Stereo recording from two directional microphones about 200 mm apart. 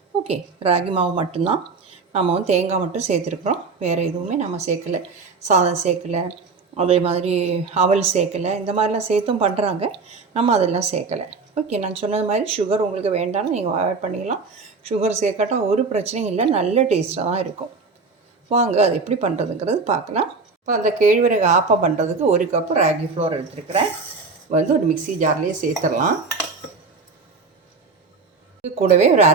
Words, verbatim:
Okay, ragi மாவு மட்டும்தான். நம்ம வந்து தேங்காய் மட்டும் சேர்த்துருக்குறோம், வேறு எதுவுமே நம்ம சேர்க்கலை. சாதம் சேர்க்கலை, அதே மாதிரி அவல் சேர்க்கலை. இந்த மாதிரிலாம் சேர்த்தும் பண்ணுறாங்க, நம்ம அதெல்லாம் சேர்க்கலை. ஓகே, நான் சொன்னது மாதிரி சுகர் உங்களுக்கு வேண்டாம்னு நீங்கள் அவாய்ட் பண்ணிக்கலாம். சுகர் சேர்க்காட்டா ஒரு பிரச்சனையும் இல்லை, நல்ல டேஸ்ட்டாக தான் இருக்கும். வாங்க அது எப்படி பண்ணுறதுங்கிறது பார்க்கலாம். இப்போ அந்த கேழ்வரகு ஆப்பம் பண்ணுறதுக்கு ஒரு கப்பு ராகி ஃப்ளோர் எடுத்துருக்கிறேன். வந்து ஒரு மிக்சி ஜார்லேயே சேர்த்துடலாம். இது கூடவே ஒரு அரை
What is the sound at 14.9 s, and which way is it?
Speech, 30° right (ahead or behind).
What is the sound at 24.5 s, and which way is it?
Speech, 40° right (ahead or behind).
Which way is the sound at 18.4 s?
35° right (ahead or behind).